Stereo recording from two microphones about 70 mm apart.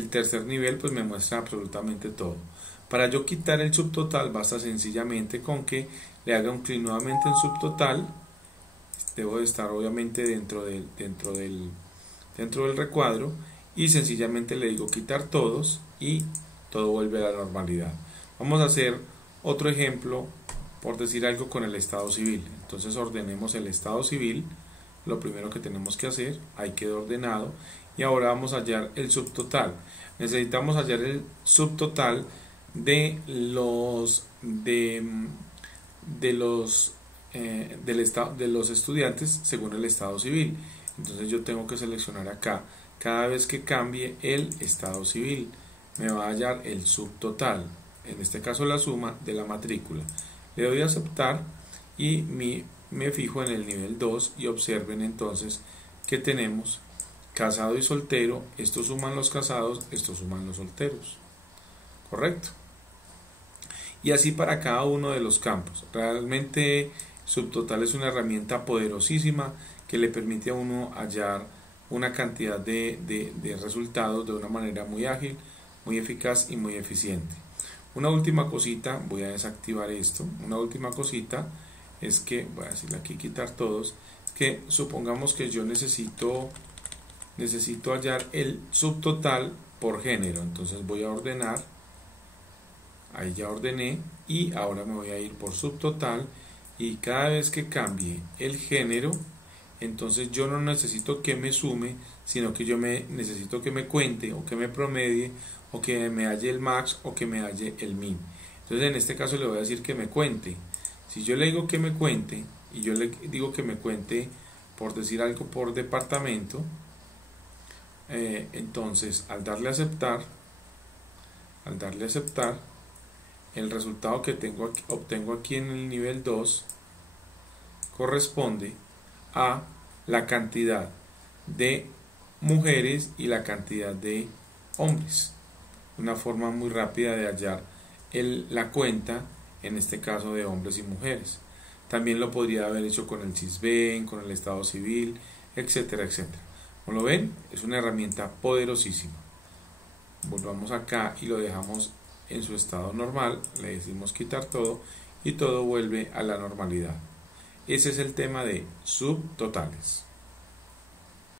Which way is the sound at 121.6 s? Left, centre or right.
Centre.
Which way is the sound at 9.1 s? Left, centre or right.
Centre.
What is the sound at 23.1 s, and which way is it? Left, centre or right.
Speech, centre.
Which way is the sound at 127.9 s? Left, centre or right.
Centre.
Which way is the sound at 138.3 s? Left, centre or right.
Centre.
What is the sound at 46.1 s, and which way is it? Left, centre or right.
Speech, centre.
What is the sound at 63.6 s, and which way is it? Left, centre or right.
Speech, centre.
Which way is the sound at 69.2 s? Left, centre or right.
Centre.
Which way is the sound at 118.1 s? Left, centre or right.
Centre.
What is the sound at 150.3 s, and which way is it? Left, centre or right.
Speech, centre.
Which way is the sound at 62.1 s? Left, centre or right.
Centre.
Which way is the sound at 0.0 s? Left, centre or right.
Centre.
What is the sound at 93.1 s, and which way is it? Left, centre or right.
Speech, centre.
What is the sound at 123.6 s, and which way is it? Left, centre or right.
Speech, centre.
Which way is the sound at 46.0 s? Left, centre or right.
Right.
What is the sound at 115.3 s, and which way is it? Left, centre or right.
Speech, centre.